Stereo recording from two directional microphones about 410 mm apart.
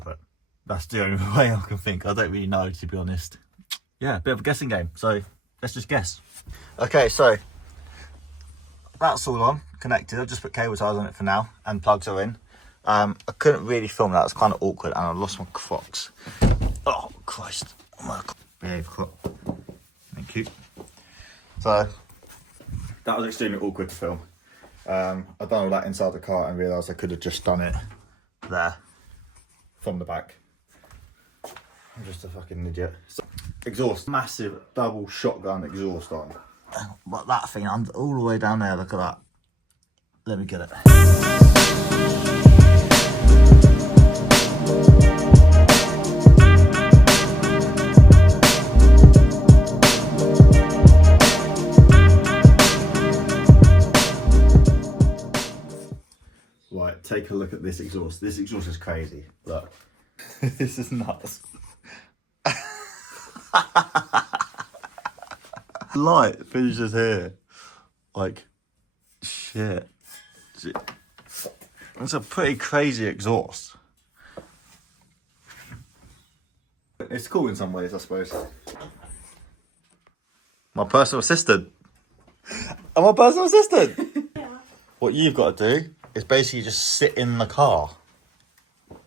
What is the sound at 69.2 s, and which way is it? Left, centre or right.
Speech, centre.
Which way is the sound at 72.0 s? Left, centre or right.
Centre.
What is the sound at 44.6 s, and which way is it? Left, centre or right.
Music, centre.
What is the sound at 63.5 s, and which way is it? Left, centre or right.
Snicker, centre.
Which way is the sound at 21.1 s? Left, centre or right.
Centre.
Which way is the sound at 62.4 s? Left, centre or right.
Centre.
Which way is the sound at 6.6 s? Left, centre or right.
Centre.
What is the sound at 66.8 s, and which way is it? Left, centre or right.
Gasp, centre.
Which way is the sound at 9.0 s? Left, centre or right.
Centre.